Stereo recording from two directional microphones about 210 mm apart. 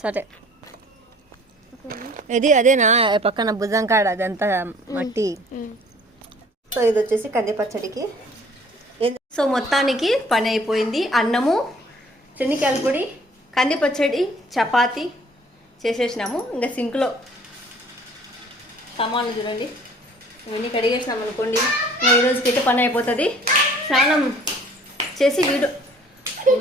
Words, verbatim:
సరే ఇది అదేనా పక్కన భుజం కాడ అదంతా మట్టి. సో ఇది వచ్చేసి కంది పచ్చడికి. సో మొత్తానికి పని అయిపోయింది. అన్నము, చెనిక్కాయల పొడి, కంది పచ్చడి, చపాతి చేసేసినాము. ఇంకా సింక్లో సామాన్లు చూడండి ఇవన్నీ కడిగేసినాము అనుకోండి. ఈరోజుకైతే పని అయిపోతుంది. స్నానం చేసి వీడియో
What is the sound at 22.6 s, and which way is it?
Speech, 10° left (ahead or behind).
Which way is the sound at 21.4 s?
10° left (ahead or behind).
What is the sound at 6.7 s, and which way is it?
A woman's voice, 10° right (ahead or behind).